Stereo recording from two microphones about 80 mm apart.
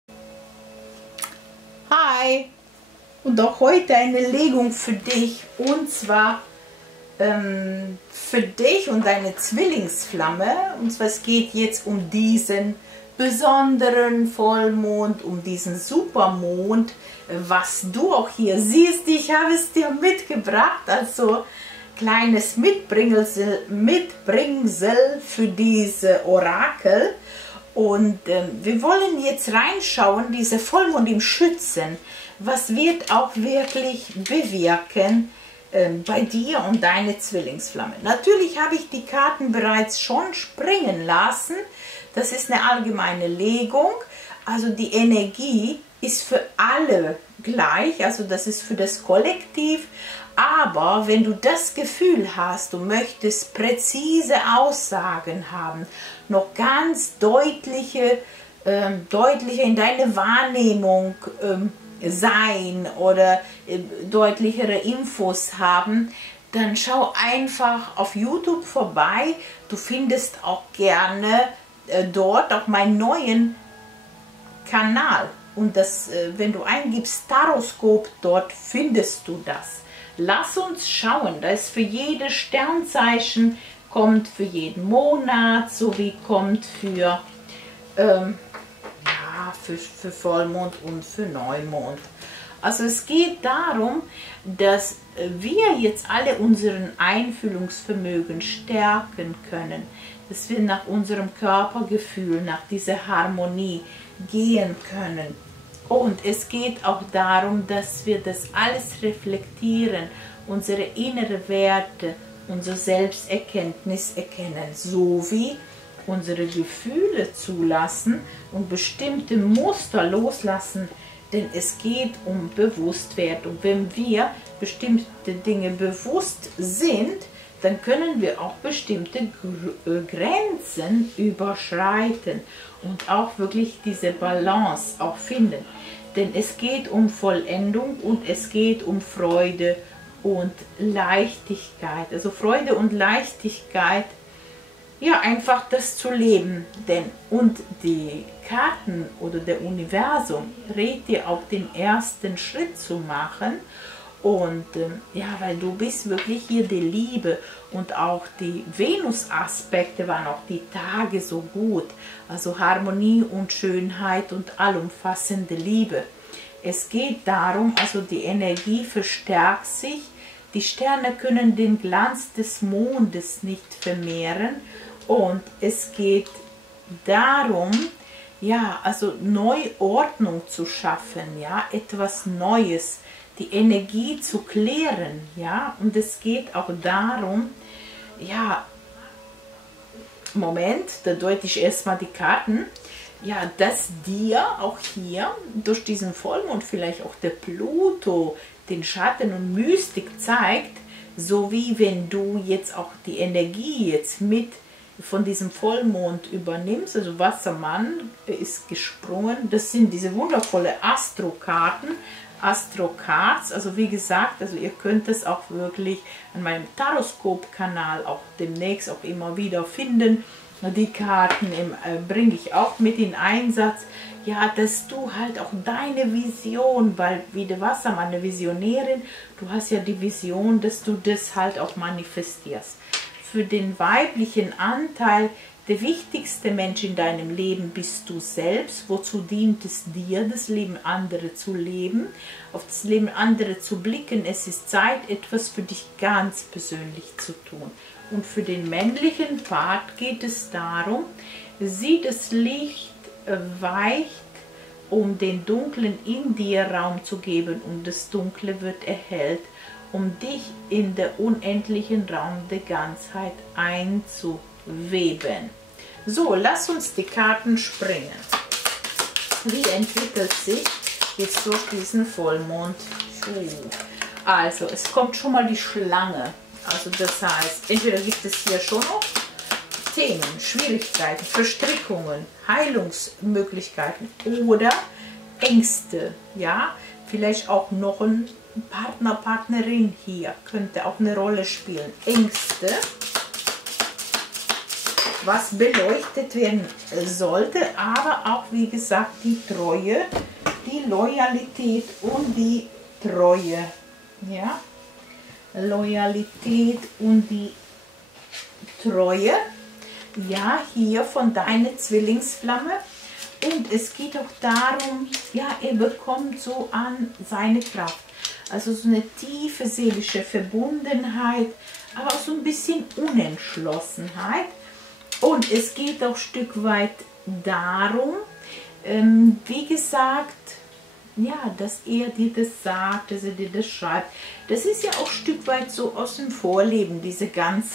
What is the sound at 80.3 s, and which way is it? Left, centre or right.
Speech, centre.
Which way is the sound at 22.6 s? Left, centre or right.
Right.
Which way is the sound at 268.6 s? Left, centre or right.
Right.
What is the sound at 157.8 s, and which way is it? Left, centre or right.
A woman's voice, right.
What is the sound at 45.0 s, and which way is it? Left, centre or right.
Speech, right.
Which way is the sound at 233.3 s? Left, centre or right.
Right.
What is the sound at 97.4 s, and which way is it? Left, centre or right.
A woman's voice, centre.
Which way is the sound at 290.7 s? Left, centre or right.
Right.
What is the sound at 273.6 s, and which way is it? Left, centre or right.
Speech, right.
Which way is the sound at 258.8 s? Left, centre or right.
Centre.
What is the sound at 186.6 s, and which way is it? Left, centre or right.
Speech, centre.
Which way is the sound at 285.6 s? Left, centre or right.
Right.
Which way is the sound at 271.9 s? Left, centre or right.
Right.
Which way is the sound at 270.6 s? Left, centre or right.
Right.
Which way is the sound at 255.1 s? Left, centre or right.
Centre.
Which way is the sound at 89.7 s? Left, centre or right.
Right.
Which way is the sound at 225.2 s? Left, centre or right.
Right.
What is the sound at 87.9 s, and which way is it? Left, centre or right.
Speech, right.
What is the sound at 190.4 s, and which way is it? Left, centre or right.
Speech, right.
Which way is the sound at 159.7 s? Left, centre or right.
Centre.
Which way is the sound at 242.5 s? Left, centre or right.
Right.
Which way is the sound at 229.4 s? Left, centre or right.
Centre.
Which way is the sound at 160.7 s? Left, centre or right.
Centre.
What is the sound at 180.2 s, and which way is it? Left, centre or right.
Speech, right.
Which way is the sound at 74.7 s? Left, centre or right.
Right.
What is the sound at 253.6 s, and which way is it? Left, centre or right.
Speech, centre.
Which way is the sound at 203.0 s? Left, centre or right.
Right.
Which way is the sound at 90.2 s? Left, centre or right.
Right.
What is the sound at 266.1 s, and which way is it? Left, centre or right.
Speech, right.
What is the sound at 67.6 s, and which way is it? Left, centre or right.
A woman's voice, right.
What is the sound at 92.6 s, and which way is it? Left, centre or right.
A woman's voice, right.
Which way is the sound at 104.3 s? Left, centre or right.
Right.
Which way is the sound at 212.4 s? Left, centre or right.
Right.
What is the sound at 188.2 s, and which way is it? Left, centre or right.
Speech, right.